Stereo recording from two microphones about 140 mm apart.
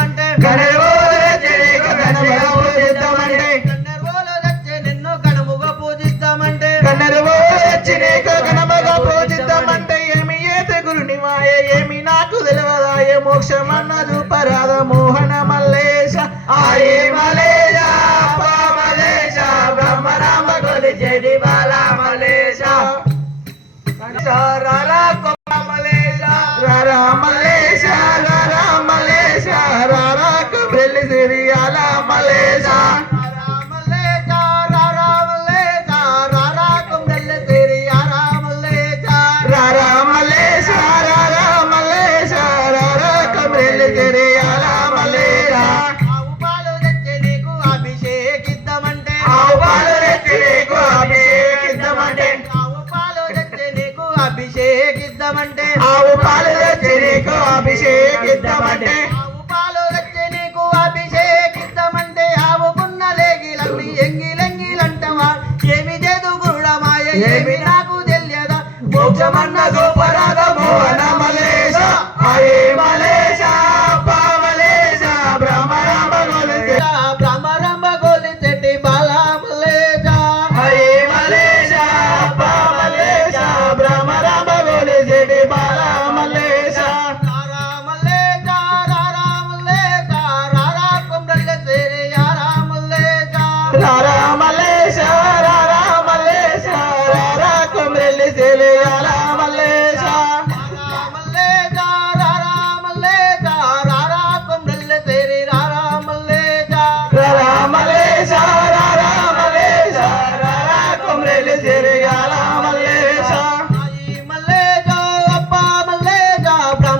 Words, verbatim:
మోక్షమన్న చూపరాద మోహన మల్లేశ ఆయి మలేశ మలేశ బ్రహ్మరామ కొలిచేది బాల మలేశ రారా మలేశ రారా మలేశ రారా మలేశ రారా కబెల్లి సిరియాల మలేశ అభిషేకిద్దామంటే ఆవు పాలు తెచ్చి నీకు అభిషేకిద్దామంటే ఆవు పాలు తెచ్చి నీకు అభిషేకిద్దామంటే ఆవుకున్న లేగిలన్నీ ఎంగిలెంగిలంటవా ఏమి చేదు కూడా మాయ ఏమి నాకు తెలియదా మోక్షమన్న గోపరాధ మోహన మలేశ ఆయి మలేశ పామలేశ బ్రహ్మరామ గోలితే బ్రహ్మరామ గోలితేటి బాల మలేశ ఆయి మలేశ పామలేశ బ్రహ్మరామ గోలితేటి బాల మలేశ రారా మలేశ రారా మలేశ రారా కొమ్రల్ల సేరే యారా మలేశ రారా మలేశ రారా మలేశ రారా కొమ్రల్ల సేరే యారా మలేశ రారా మలేశ రారా మలేశ రారా కొమ్రల్ల సేరే రారా మలేశ రారా మలేశ రారా మలేశ రారా కొమ్రల్ల సేరే యారా మలేశ ఆయి మలేశ అప్ప మలేశ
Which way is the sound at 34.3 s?
25° right (ahead or behind).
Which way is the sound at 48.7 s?
20° right (ahead or behind).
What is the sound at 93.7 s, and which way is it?
Music, 25° right (ahead or behind).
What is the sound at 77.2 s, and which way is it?
Music, 35° right (ahead or behind).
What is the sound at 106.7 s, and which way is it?
Music, 20° right (ahead or behind).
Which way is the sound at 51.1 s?
Centre (ahead or behind).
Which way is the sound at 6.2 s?
25° right (ahead or behind).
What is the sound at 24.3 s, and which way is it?
Music, 25° right (ahead or behind).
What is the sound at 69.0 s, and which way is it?
Music, 20° right (ahead or behind).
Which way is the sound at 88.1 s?
30° right (ahead or behind).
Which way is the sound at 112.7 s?
Centre (ahead or behind).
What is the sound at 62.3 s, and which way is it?
Music, 20° right (ahead or behind).